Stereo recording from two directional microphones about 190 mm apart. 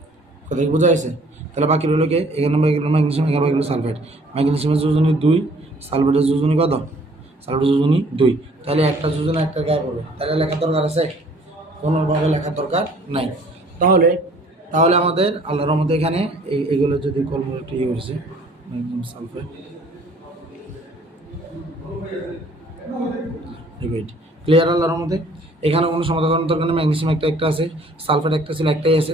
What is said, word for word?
কথা কি বোঝা গেছে? তাহলে বাকি রইল কি এখানে নম্বর এখানে ম্যাগনেসিয়াম এখানে বাকি রইল সালফেট। ম্যাগনেসিয়ামের যোজনী দুই, সালফেটের যোজনী কত? সালফেটের যোজনী দুই। তাহলে একটা যোজনা একটা গায়ে পড়বে, তাহলে লেখার দরকার আছে? কোনোভাবে লেখার দরকার নাই। তাহলে তাহলে আমাদের আল্লাহর রহমতে এখানে এই এগুলো যদি কলম একটু ইয়ে হয়েছে ম্যাগনেসিয়াম সালফেট ক্লিয়ার আল্লাহর রহমতে। এখানে কোনো সমাধান দরকার নেই, ম্যাগনেসিয়াম একটা একটা আছে, সালফেট একটা ছিল একটাই আছে।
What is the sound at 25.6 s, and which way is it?
A man's voice, 30° right (ahead or behind).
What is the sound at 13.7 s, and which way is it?
A man's voice, 50° right (ahead or behind).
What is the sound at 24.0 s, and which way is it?
Speech, 30° right (ahead or behind).